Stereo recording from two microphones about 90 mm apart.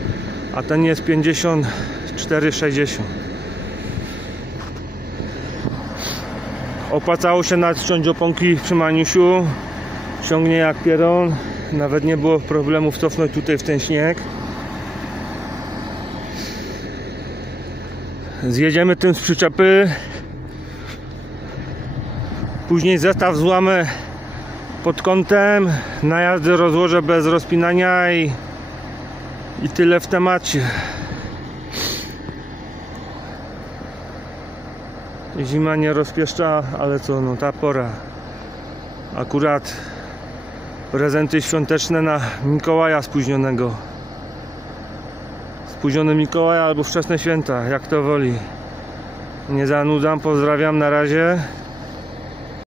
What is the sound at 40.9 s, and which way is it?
Speech, 5° right (ahead or behind).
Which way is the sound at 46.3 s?
45° right (ahead or behind).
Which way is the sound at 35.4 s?
15° right (ahead or behind).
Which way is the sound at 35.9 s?
35° right (ahead or behind).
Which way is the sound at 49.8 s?
20° right (ahead or behind).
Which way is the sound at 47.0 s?
15° right (ahead or behind).